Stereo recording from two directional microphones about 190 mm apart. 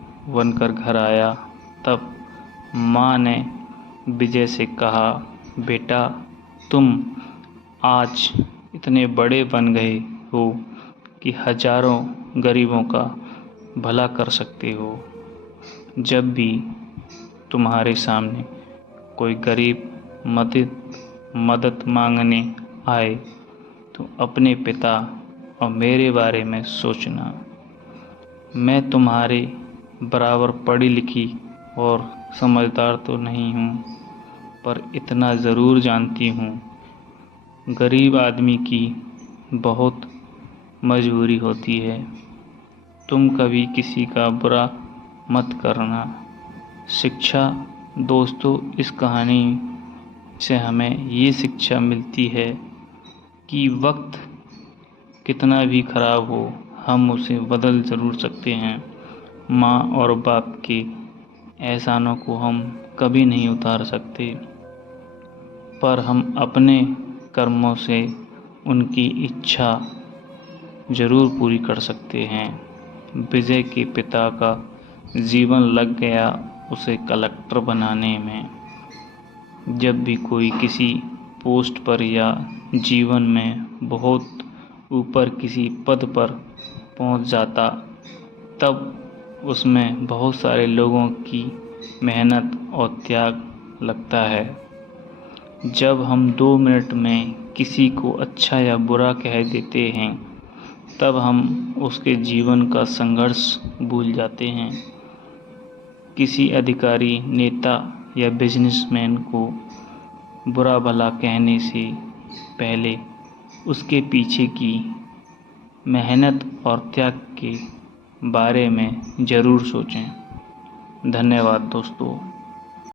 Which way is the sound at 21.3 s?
40° left (ahead or behind).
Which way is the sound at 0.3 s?
40° left (ahead or behind).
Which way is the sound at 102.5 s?
40° left (ahead or behind).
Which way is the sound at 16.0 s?
40° left (ahead or behind).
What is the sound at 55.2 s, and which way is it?
Speech, 35° left (ahead or behind).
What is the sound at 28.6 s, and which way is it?
Speech, 40° left (ahead or behind).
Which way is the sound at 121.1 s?
40° left (ahead or behind).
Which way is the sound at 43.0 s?
40° left (ahead or behind).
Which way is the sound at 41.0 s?
40° left (ahead or behind).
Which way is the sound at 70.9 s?
40° left (ahead or behind).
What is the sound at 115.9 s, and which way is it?
A man's voice, 40° left (ahead or behind).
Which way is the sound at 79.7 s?
40° left (ahead or behind).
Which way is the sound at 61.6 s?
40° left (ahead or behind).